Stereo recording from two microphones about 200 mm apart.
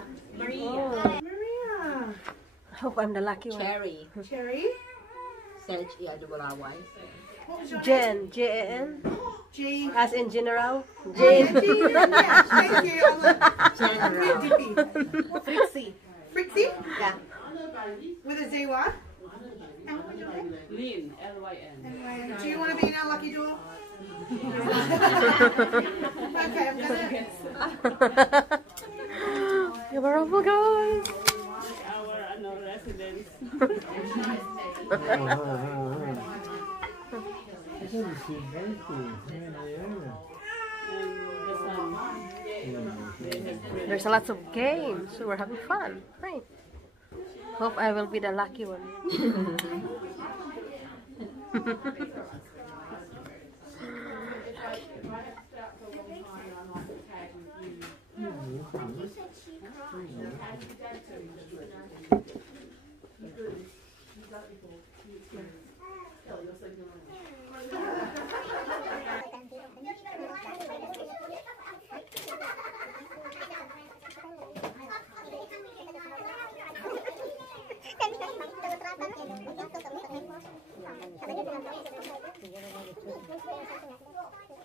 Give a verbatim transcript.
Maria. Oh. Maria. I hope I'm the lucky one. Cherry. Cherry? Serge, yeah, the Walawai. What was your Jen. name? J A N. J. As in general. Jane. Oh, yeah, thank you. General. Frixie. Frixie? Yeah. With a Z Y? And what was your name? Lynn. L Y N. Do you want to be in our lucky draw? Okay, I'm gonna. You're wonderful, guys. Our uh, residence. There's a lot of games, so we're having fun. Right. Hope I will be the lucky one.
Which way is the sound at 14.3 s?
5° left (ahead or behind).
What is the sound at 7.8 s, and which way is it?
Snicker, 5° left (ahead or behind).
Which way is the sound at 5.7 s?
20° left (ahead or behind).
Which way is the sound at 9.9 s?
5° left (ahead or behind).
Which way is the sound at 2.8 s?
5° right (ahead or behind).